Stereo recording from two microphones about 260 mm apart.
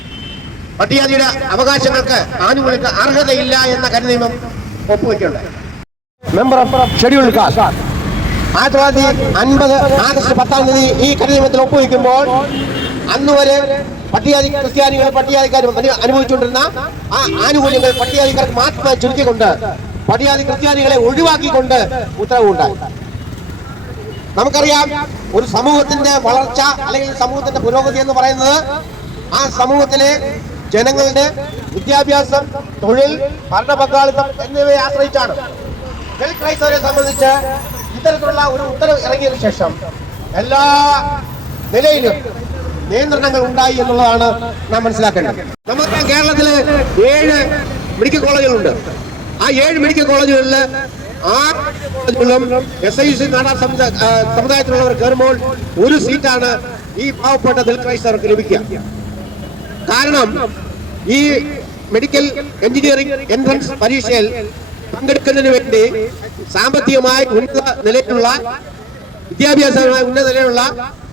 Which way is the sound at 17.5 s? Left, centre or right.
Centre.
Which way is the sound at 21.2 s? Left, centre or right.
Centre.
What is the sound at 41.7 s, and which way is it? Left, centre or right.
Speech, centre.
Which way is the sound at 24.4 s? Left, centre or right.
Centre.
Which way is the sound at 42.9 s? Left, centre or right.
Centre.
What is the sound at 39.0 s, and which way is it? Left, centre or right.
Speech, centre.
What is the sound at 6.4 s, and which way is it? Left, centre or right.
A man's voice, centre.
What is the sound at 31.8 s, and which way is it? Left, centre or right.
Speech, centre.